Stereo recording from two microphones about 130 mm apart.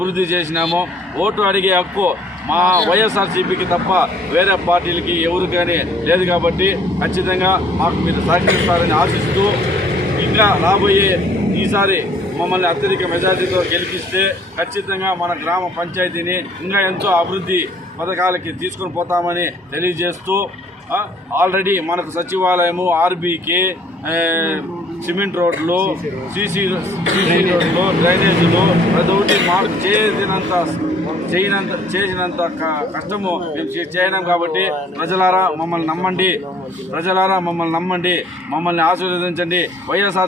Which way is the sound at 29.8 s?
15° right (ahead or behind).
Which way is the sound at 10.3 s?
20° right (ahead or behind).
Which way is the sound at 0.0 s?
15° right (ahead or behind).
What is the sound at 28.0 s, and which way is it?
Speech, 20° right (ahead or behind).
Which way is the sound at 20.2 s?
20° right (ahead or behind).